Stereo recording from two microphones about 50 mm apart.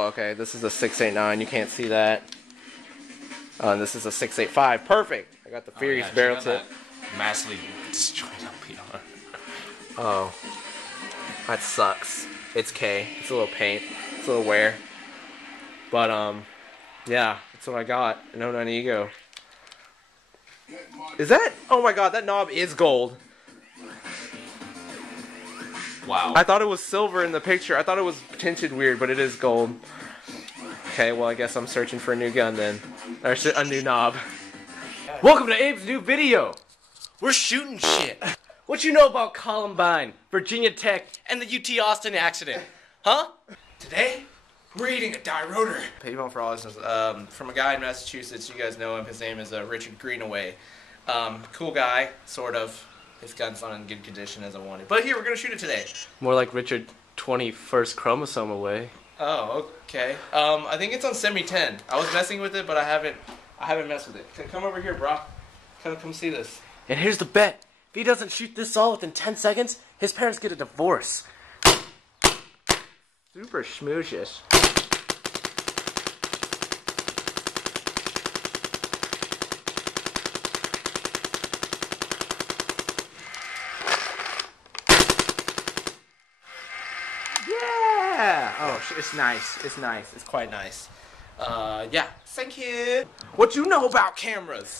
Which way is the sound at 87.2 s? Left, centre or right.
Left.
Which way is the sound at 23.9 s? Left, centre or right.
Centre.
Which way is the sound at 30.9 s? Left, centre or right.
Centre.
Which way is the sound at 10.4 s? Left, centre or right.
Right.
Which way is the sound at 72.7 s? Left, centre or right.
Left.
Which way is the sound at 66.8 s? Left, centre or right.
Right.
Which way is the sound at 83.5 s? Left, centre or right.
Centre.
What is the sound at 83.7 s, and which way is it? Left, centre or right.
Skateboard, left.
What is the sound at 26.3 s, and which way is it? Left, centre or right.
Speech, centre.